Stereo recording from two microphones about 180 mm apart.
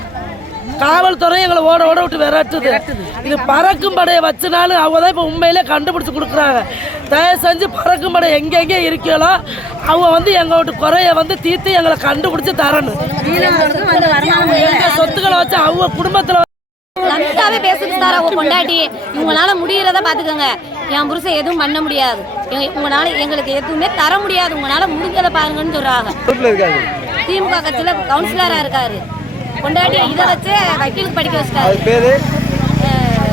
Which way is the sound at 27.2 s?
Centre (ahead or behind).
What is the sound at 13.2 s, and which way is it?
Speech, 75° right (ahead or behind).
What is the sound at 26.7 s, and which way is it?
Run, 70° right (ahead or behind).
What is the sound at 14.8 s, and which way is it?
Speech, 5° left (ahead or behind).